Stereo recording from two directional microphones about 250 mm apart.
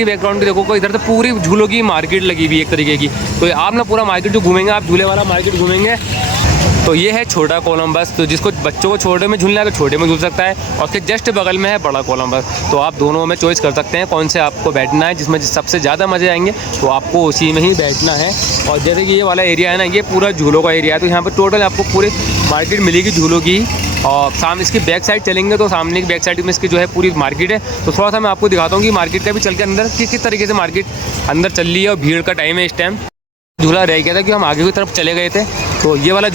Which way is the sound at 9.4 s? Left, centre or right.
Centre.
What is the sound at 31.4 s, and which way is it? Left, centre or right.
Speech, centre.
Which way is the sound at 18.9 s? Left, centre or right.
Left.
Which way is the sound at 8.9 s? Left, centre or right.
Right.